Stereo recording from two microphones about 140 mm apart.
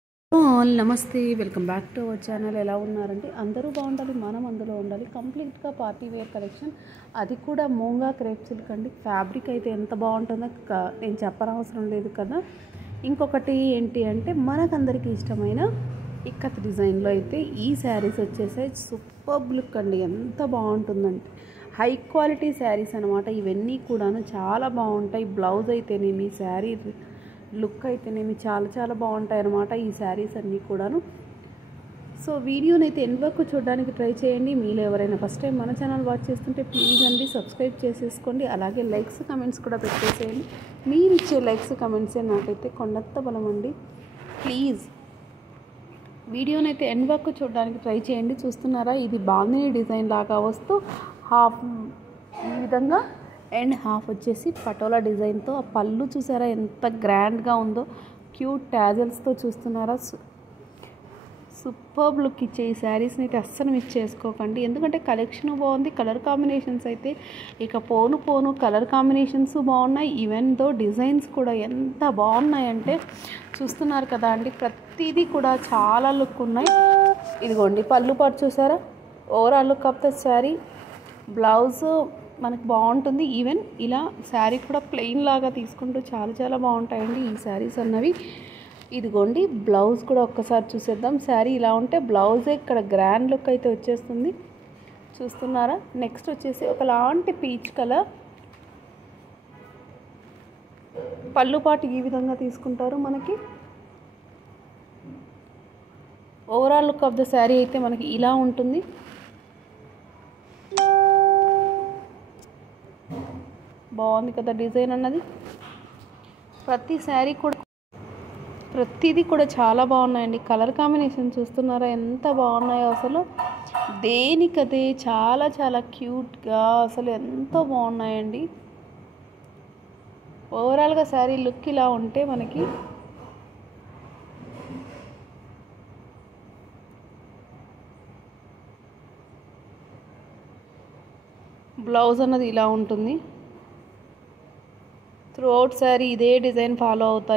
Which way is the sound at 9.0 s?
15° right (ahead or behind).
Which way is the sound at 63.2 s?
10° right (ahead or behind).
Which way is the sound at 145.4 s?
5° right (ahead or behind).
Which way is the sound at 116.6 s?
5° right (ahead or behind).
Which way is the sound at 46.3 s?
10° left (ahead or behind).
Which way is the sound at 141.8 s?
5° right (ahead or behind).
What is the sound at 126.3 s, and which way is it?
Speech, 5° left (ahead or behind).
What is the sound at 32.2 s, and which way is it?
A woman's voice, 15° right (ahead or behind).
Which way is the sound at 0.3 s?
15° right (ahead or behind).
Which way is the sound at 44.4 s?
Centre (ahead or behind).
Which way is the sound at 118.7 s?
Centre (ahead or behind).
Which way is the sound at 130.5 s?
5° left (ahead or behind).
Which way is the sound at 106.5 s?
15° left (ahead or behind).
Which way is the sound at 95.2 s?
10° left (ahead or behind).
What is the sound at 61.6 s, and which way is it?
A woman's voice, 5° left (ahead or behind).